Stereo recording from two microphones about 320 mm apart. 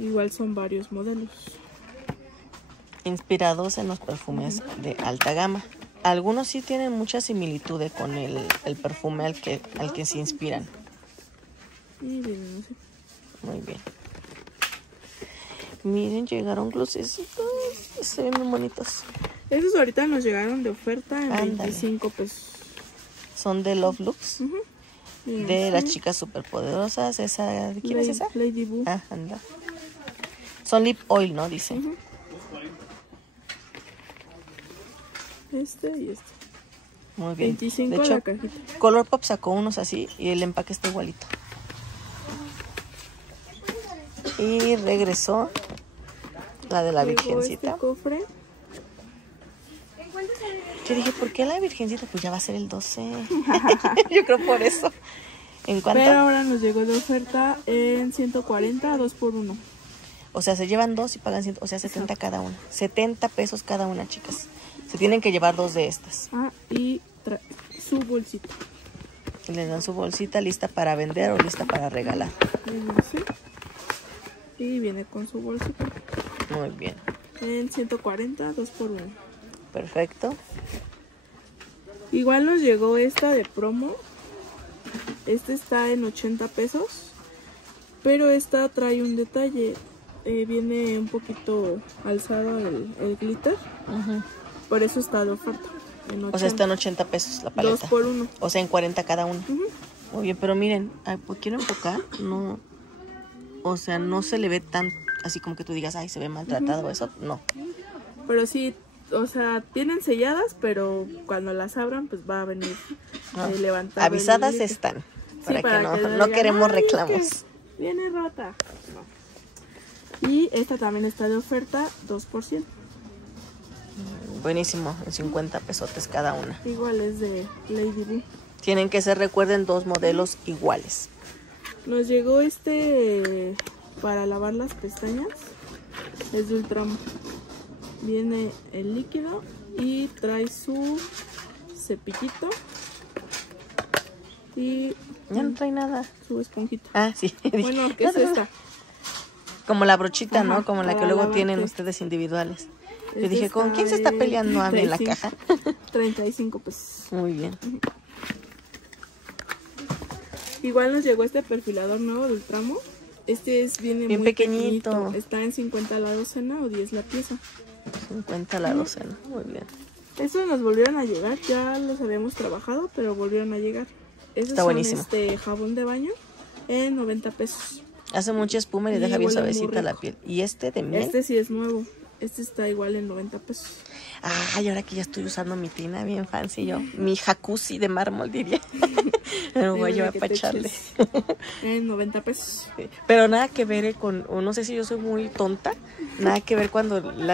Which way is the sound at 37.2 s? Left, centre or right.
Centre.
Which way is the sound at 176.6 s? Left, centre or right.
Centre.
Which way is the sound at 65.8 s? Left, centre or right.
Centre.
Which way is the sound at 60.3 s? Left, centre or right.
Centre.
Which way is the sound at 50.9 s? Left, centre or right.
Centre.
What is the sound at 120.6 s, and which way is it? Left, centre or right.
A woman's voice, centre.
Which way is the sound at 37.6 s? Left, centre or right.
Centre.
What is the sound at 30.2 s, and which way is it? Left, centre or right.
Speech, centre.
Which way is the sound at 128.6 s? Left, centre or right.
Centre.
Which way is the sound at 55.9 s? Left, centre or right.
Centre.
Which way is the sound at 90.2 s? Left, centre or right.
Left.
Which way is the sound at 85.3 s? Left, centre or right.
Centre.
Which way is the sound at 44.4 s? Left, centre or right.
Centre.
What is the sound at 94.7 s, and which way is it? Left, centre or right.
A woman's voice, centre.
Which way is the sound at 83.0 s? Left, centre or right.
Centre.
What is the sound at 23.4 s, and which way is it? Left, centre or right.
Speech, centre.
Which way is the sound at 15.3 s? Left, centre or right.
Centre.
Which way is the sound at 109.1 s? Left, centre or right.
Centre.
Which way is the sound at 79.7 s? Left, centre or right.
Centre.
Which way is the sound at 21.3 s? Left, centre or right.
Centre.